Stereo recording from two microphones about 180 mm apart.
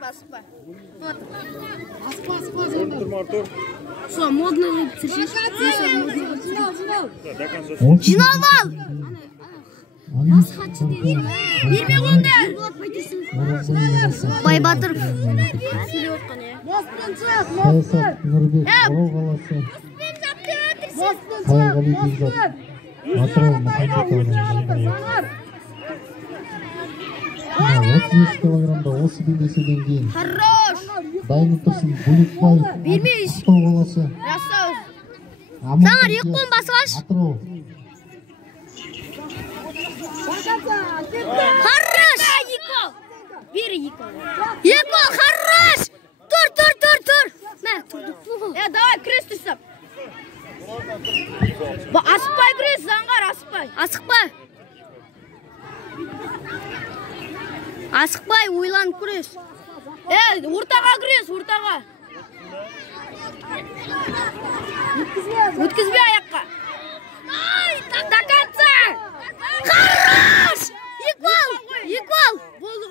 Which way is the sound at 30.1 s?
45° left (ahead or behind).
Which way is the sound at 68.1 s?
50° left (ahead or behind).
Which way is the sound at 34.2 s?
45° left (ahead or behind).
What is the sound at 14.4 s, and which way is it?
A child's voice, 10° left (ahead or behind).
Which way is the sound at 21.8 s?
60° right (ahead or behind).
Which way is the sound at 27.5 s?
25° right (ahead or behind).